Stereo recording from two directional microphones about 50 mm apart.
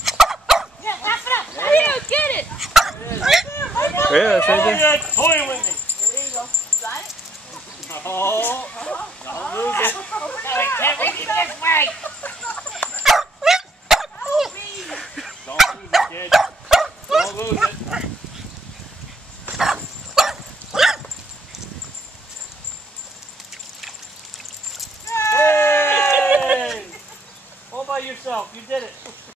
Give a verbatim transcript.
Yeah, wrap it up. Right here, get it. Yeah, that's right there. You're toying with me. There you go. You got it? Oh. Don't lose it. No, I can't reach it this way. Don't lose it, kid. Don't lose it. Hey! All by yourself. You did it.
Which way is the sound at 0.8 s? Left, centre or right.
Left.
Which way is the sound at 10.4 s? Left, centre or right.
Left.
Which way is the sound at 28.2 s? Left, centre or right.
Centre.